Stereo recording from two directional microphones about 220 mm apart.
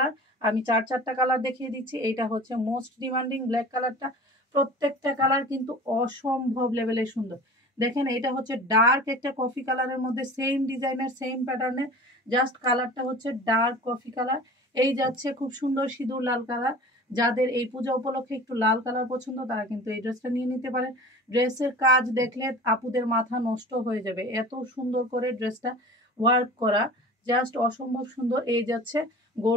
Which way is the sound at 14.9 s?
20° right (ahead or behind).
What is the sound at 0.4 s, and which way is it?
Speech, 20° right (ahead or behind).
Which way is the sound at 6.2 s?
30° right (ahead or behind).